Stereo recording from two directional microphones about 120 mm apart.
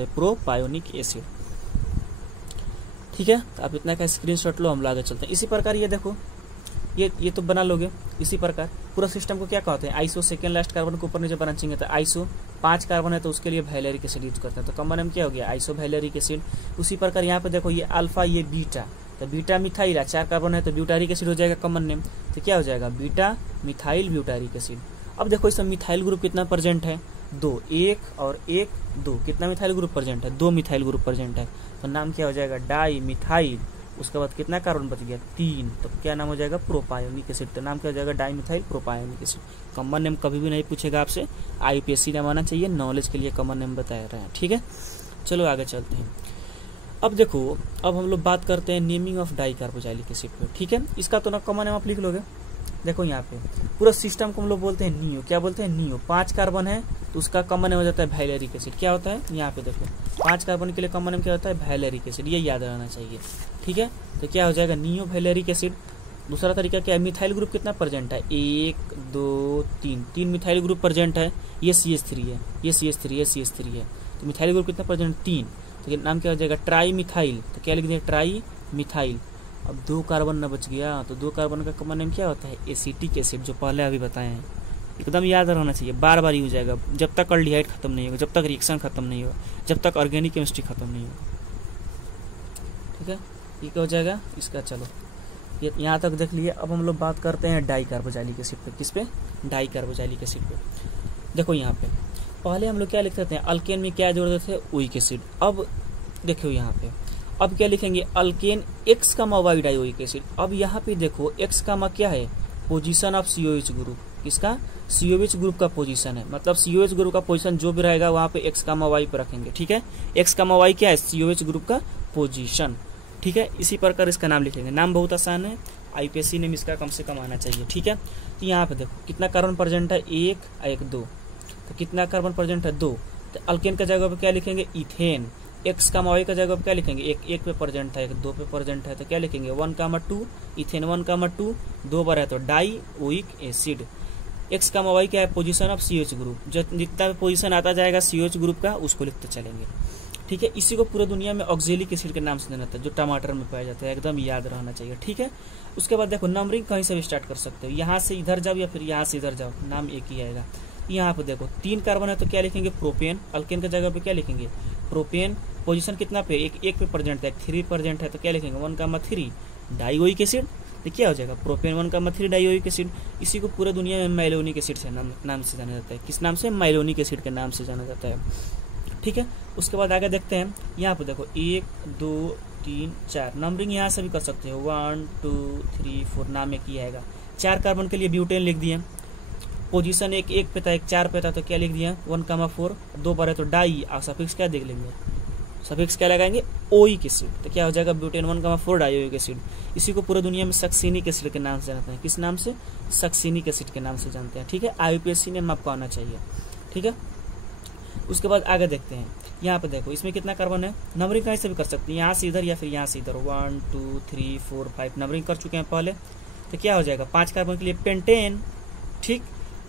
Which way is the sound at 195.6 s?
55° right (ahead or behind).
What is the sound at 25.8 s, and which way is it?
Speech, 45° right (ahead or behind).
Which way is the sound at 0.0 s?
40° right (ahead or behind).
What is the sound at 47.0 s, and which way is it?
A man's voice, 50° right (ahead or behind).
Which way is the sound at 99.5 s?
50° right (ahead or behind).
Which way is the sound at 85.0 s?
70° right (ahead or behind).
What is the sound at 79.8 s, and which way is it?
Speech, 35° right (ahead or behind).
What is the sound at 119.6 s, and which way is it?
Speech, 75° right (ahead or behind).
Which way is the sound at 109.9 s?
45° right (ahead or behind).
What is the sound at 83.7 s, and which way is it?
Speech, 85° right.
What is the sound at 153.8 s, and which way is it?
Speech, 65° right (ahead or behind).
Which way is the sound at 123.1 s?
85° right.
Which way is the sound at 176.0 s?
60° right (ahead or behind).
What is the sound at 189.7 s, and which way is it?
Speech, 65° right (ahead or behind).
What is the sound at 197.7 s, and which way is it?
Speech, 50° right (ahead or behind).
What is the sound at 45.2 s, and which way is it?
Speech, 55° right (ahead or behind).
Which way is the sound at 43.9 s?
40° right (ahead or behind).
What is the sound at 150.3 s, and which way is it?
Speech, 60° right (ahead or behind).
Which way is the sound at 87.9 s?
85° right.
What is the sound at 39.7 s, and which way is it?
Speech, 60° right (ahead or behind).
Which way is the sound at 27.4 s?
30° right (ahead or behind).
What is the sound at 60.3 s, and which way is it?
A man's voice, 40° right (ahead or behind).